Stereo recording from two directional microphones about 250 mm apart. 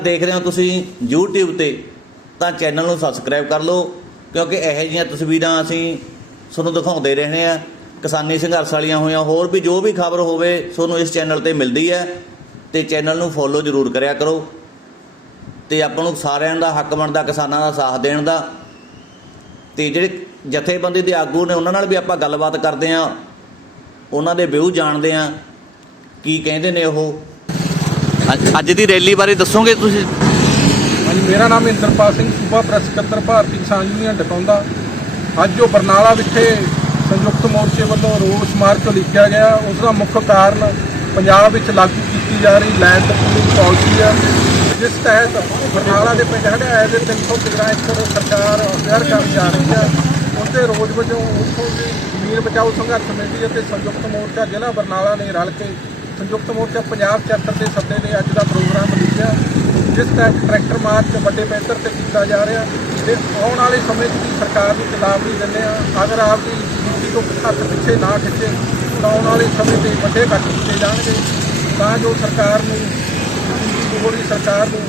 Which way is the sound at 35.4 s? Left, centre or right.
Centre.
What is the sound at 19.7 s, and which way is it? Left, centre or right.
A man's voice, centre.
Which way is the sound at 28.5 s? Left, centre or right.
Centre.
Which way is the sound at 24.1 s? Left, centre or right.
Centre.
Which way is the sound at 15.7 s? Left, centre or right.
Centre.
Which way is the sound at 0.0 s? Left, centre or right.
Centre.